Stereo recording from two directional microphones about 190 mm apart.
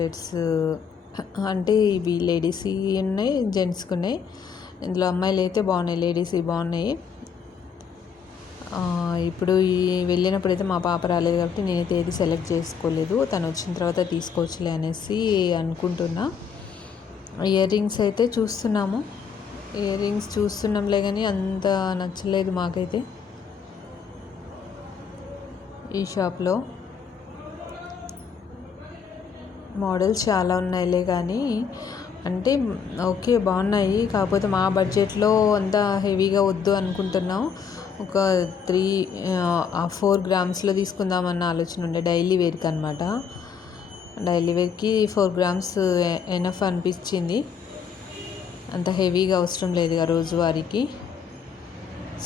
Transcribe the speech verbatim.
Shirts అంటే ఇవి ladies ఉన్నాయి, జెంట్స్కి ఉన్నాయి. ఇందులో అమ్మాయిలు అయితే బాగున్నాయి, లేడీస్ బాగున్నాయి. ఇప్పుడు ఈ వెళ్ళినప్పుడు అయితే మా పాప రాలేదు కాబట్టి నేనైతే ఏది సెలెక్ట్ చేసుకోలేదు. తను వచ్చిన తర్వాత తీసుకోవచ్చులే అనేసి అనుకుంటున్నా. ఇయర్ రింగ్స్ అయితే చూస్తున్నాము, ఇయర్ రింగ్స్ చూస్తున్నాంలే కానీ అంత నచ్చలేదు మాకైతే ఈ షాప్లో. మోడల్స్ చాలా ఉన్నాయిలే కానీ అంటే ఓకే బాగున్నాయి, కాకపోతే మా బడ్జెట్లో అంత హెవీగా వద్దు అనుకుంటున్నాం. ఒక త్రీ ఫోర్ గ్రామ్స్లో తీసుకుందామన్న ఆలోచన ఉండే, డైలీ వేర్కి అనమాట. డైలీ వేర్కి ఫోర్ గ్రామ్స్ ఎనఫ్ అనిపించింది, అంత హెవీగా అవసరం లేదు రోజువారీకి.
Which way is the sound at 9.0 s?
20° left (ahead or behind).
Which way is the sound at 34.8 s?
20° left (ahead or behind).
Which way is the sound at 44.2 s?
20° left (ahead or behind).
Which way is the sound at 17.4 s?
20° left (ahead or behind).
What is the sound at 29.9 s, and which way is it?
A woman's voice, 20° left (ahead or behind).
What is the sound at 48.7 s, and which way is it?
Speech, 20° left (ahead or behind).